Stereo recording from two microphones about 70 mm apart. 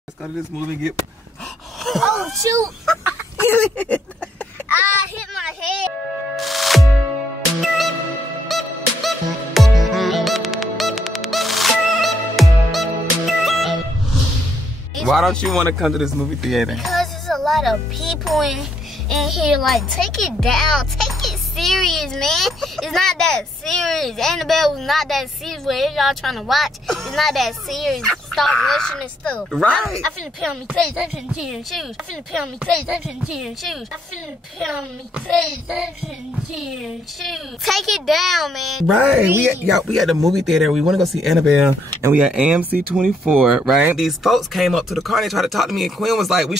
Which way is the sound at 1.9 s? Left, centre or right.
Centre.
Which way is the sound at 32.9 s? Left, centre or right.
Centre.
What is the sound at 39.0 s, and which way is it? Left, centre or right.
Speech, centre.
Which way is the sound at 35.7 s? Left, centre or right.
Centre.